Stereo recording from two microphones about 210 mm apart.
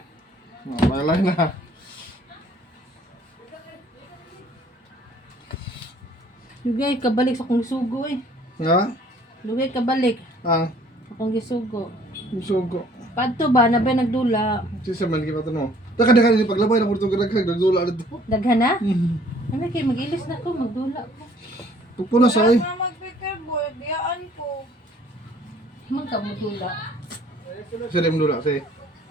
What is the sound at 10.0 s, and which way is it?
A woman's voice, 45° left (ahead or behind).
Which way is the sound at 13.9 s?
40° left (ahead or behind).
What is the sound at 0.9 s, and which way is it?
Speech, 45° left (ahead or behind).